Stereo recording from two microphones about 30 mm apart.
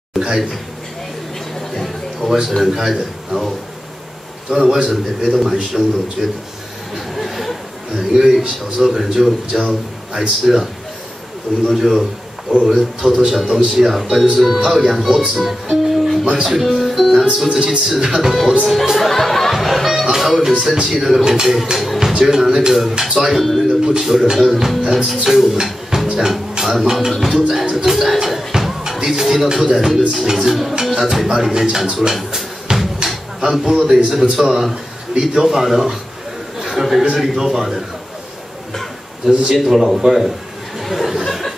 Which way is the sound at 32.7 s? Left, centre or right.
Right.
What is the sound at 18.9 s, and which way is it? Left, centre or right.
Speech, centre.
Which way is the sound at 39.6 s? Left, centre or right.
Centre.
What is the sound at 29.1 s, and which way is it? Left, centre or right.
Speech, centre.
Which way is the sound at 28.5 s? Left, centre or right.
Right.